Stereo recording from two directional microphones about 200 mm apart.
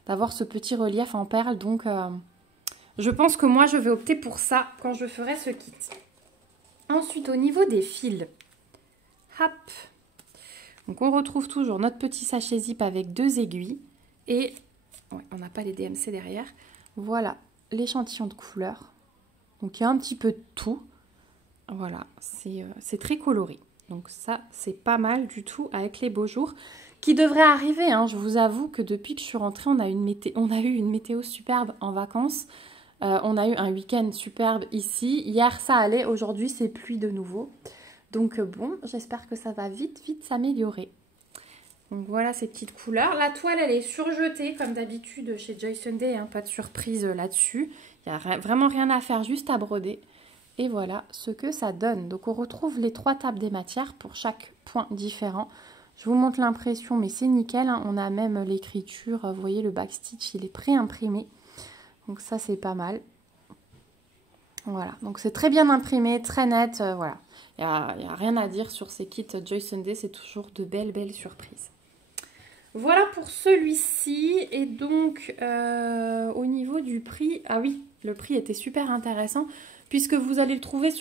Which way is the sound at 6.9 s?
60° right (ahead or behind).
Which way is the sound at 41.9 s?
45° right (ahead or behind).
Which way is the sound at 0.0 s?
25° right (ahead or behind).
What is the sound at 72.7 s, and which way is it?
Speech, 60° right (ahead or behind).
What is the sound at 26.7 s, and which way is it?
A woman's voice, 10° right (ahead or behind).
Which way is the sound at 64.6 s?
20° right (ahead or behind).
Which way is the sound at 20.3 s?
25° right (ahead or behind).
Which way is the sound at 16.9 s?
20° right (ahead or behind).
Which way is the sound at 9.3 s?
50° right (ahead or behind).